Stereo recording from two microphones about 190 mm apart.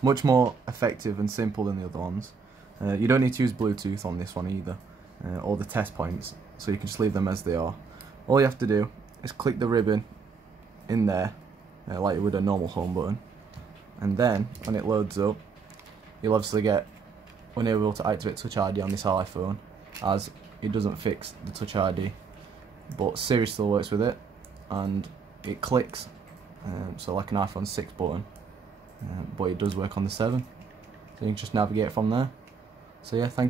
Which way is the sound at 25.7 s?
20° right (ahead or behind).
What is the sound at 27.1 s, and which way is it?
Speech, 25° right (ahead or behind).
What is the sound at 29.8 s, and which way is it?
Speech, 20° right (ahead or behind).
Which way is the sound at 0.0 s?
15° right (ahead or behind).